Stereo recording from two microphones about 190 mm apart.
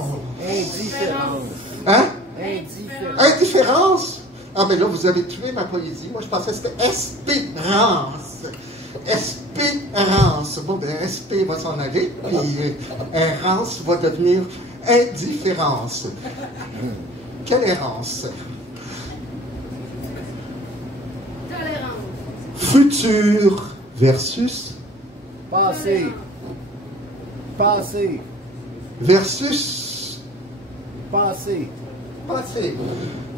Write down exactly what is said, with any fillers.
Indifférence. Hein? Indifférence. Indifférence? Ah, mais là, vous avez tué ma poésie. Moi, je pensais que c'était espérance. Espérance. Bon, ben, S P va s'en aller, puis errance va devenir indifférence. Quelle errance? Tolérance. Futur versus? Passé. Passé. Versus? Passé. Passé.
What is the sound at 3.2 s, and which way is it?
Music, 35° right (ahead or behind).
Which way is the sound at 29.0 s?
35° right (ahead or behind).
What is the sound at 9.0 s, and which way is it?
A man's voice, 35° right (ahead or behind).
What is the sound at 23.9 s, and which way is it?
Speech, 35° right (ahead or behind).